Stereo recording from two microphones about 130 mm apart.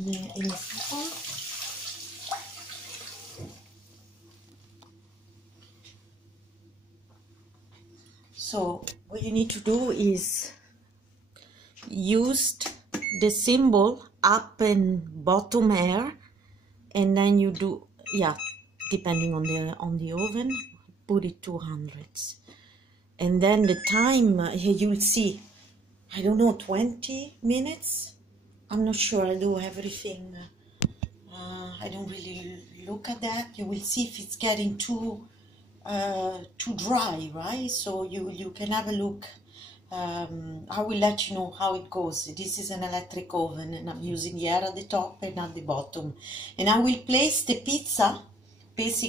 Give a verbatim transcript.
il fond. So what you need to do is use the symbol up and bottom air, and then you do, yeah, depending on the on the oven, put it two hundreds, and then the time, uh, you will see, I don't know, twenty minutes. I'm not sure. I do everything. Uh, I don't really look at that. You will see if it's getting too uh, too dry, right? So you you can have a look. Um, I will let you know how it goes. This is an electric oven, and I'm using the air at the top and at the bottom. And I will place the pizza basically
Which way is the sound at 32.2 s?
30° right (ahead or behind).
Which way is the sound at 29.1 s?
65° right (ahead or behind).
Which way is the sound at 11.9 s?
40° right (ahead or behind).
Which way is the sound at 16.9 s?
35° right (ahead or behind).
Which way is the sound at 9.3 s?
40° right (ahead or behind).